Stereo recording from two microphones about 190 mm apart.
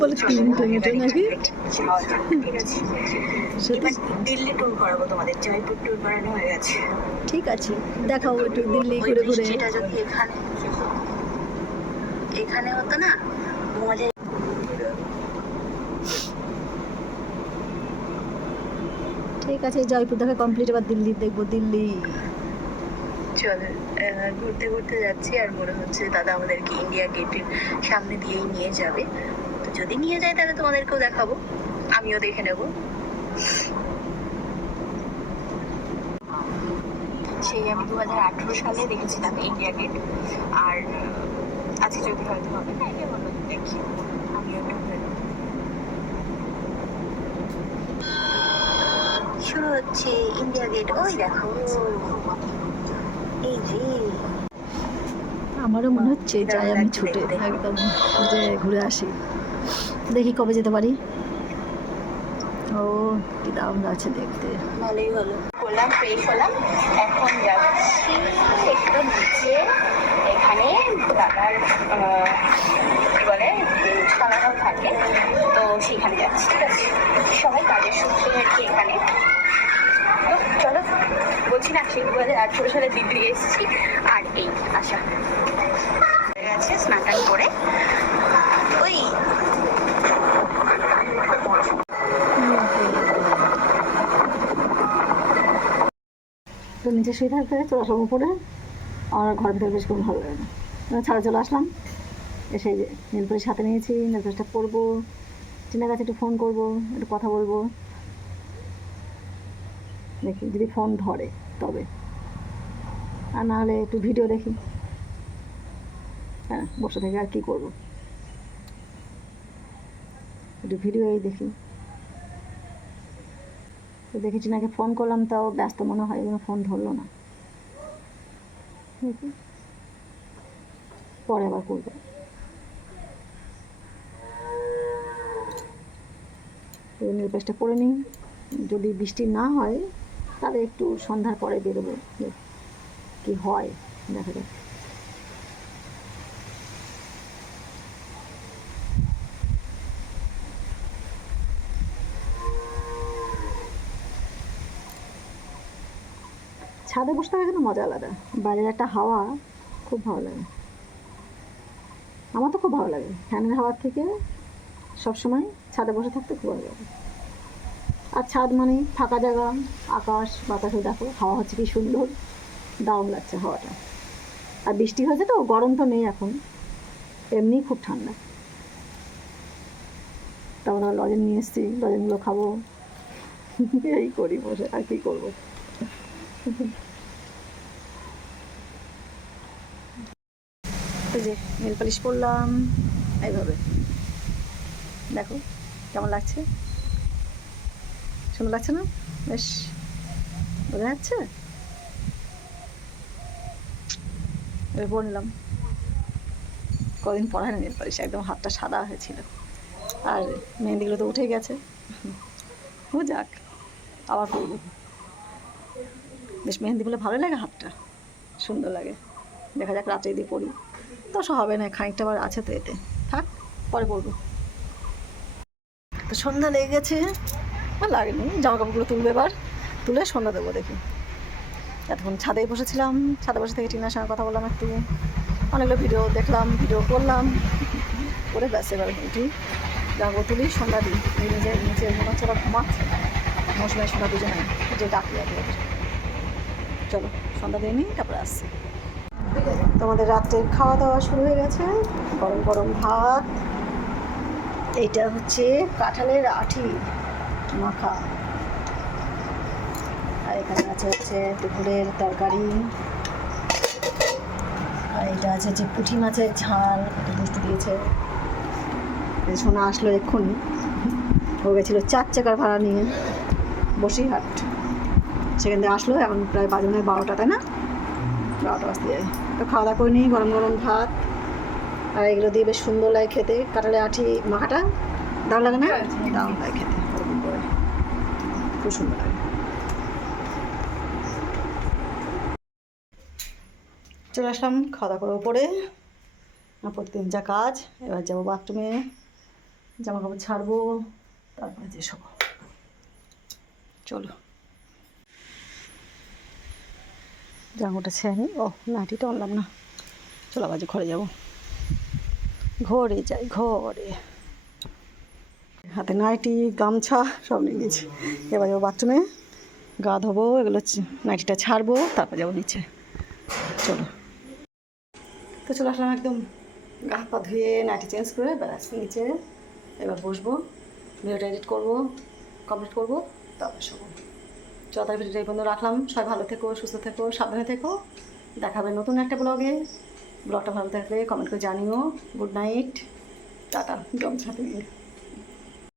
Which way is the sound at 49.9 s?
70° left (ahead or behind).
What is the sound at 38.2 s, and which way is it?
Speech, 65° left (ahead or behind).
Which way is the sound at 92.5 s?
10° right (ahead or behind).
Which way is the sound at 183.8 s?
5° right (ahead or behind).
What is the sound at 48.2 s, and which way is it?
Printer, 70° left (ahead or behind).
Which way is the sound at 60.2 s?
5° left (ahead or behind).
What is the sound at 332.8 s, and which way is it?
Speech, 30° right (ahead or behind).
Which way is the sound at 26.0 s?
70° left (ahead or behind).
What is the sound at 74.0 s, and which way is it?
Vehicle, 70° left (ahead or behind).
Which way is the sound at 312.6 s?
10° right (ahead or behind).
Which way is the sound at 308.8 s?
15° left (ahead or behind).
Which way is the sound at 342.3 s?
5° right (ahead or behind).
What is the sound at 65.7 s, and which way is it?
A woman's voice, 70° left (ahead or behind).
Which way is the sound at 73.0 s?
65° left (ahead or behind).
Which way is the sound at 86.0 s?
65° left (ahead or behind).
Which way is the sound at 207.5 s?
Centre (ahead or behind).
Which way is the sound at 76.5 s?
70° left (ahead or behind).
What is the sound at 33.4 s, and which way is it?
Owl, 70° left (ahead or behind).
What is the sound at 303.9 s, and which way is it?
Speech, centre (ahead or behind).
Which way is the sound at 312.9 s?
5° left (ahead or behind).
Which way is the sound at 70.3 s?
65° left (ahead or behind).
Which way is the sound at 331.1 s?
5° right (ahead or behind).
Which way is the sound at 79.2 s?
70° left (ahead or behind).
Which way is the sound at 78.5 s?
70° left (ahead or behind).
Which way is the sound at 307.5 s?
5° left (ahead or behind).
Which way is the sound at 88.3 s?
70° left (ahead or behind).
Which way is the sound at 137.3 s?
5° left (ahead or behind).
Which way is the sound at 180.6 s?
Centre (ahead or behind).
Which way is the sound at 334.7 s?
5° right (ahead or behind).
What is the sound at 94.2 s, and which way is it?
Train, 10° right (ahead or behind).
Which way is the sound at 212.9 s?
Centre (ahead or behind).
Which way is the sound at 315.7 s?
5° left (ahead or behind).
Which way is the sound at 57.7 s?
70° left (ahead or behind).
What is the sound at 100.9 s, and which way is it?
Speech, centre (ahead or behind).